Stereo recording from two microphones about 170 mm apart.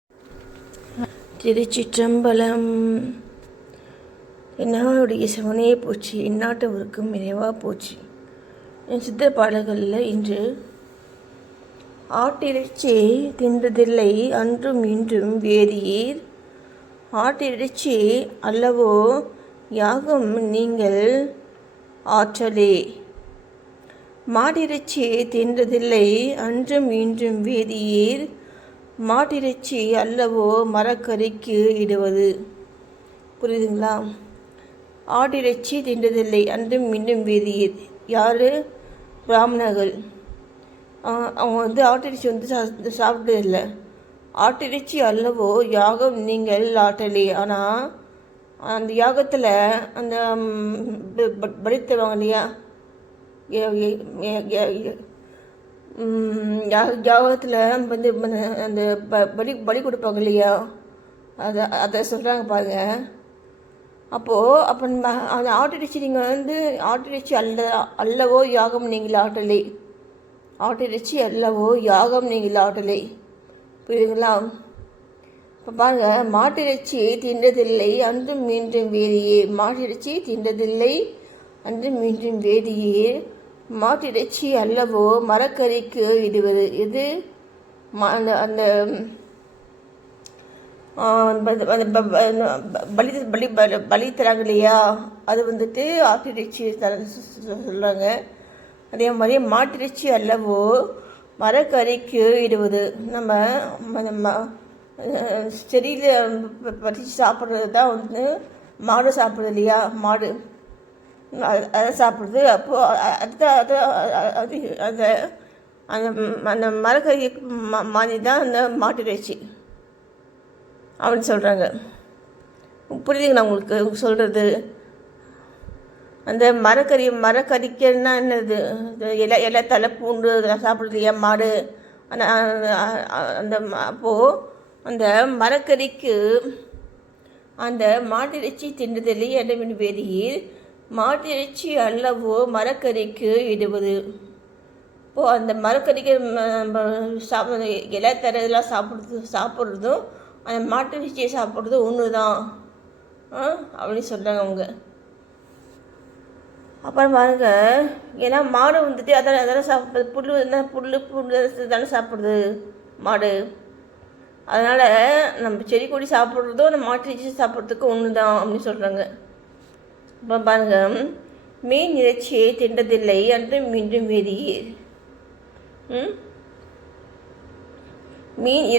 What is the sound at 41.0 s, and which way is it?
A woman's voice, 10° left (ahead or behind).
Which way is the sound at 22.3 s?
5° left (ahead or behind).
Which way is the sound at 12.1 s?
5° right (ahead or behind).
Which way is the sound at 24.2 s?
5° left (ahead or behind).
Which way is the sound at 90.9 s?
15° left (ahead or behind).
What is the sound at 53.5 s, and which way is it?
Speech, 10° left (ahead or behind).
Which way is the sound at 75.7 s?
15° left (ahead or behind).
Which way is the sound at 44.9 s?
10° left (ahead or behind).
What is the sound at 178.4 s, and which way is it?
A woman's voice, 15° right (ahead or behind).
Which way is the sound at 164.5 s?
10° right (ahead or behind).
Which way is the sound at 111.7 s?
10° left (ahead or behind).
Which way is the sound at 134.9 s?
5° right (ahead or behind).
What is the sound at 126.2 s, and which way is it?
A woman's voice, 10° left (ahead or behind).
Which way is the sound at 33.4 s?
10° right (ahead or behind).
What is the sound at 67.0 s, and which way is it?
A woman's voice, 15° left (ahead or behind).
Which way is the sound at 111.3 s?
10° left (ahead or behind).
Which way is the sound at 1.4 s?
Centre (ahead or behind).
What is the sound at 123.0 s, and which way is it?
A woman's voice, centre (ahead or behind).